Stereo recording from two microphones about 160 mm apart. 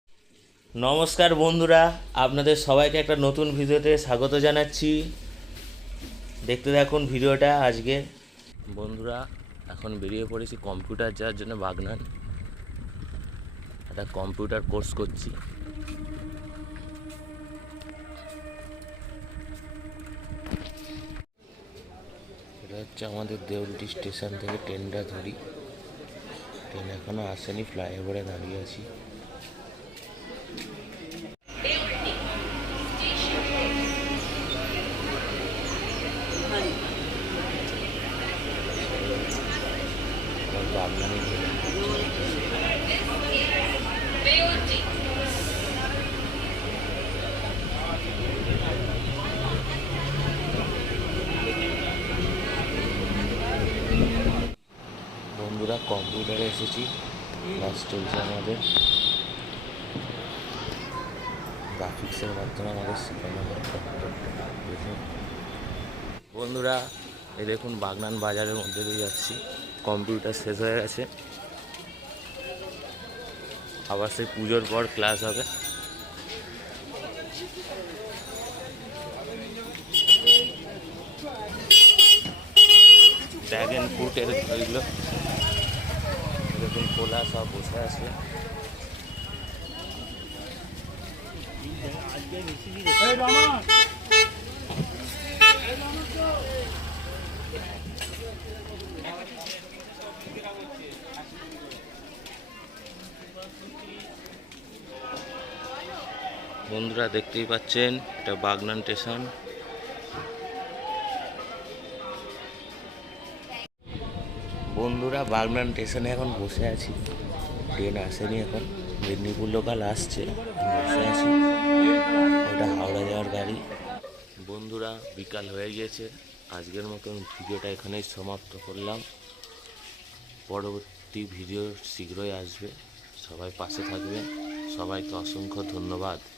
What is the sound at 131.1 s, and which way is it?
Speech, 15° right (ahead or behind).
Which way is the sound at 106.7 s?
5° left (ahead or behind).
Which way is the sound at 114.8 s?
Centre (ahead or behind).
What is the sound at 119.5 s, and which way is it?
Speech, centre (ahead or behind).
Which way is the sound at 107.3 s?
Centre (ahead or behind).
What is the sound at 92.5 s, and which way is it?
Speech, 80° right.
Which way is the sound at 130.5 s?
Centre (ahead or behind).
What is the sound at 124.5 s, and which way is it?
Speech, 5° right (ahead or behind).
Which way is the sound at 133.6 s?
15° right (ahead or behind).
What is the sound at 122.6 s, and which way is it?
Music, centre (ahead or behind).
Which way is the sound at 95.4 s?
90° right.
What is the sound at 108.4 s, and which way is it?
Speech, 10° left (ahead or behind).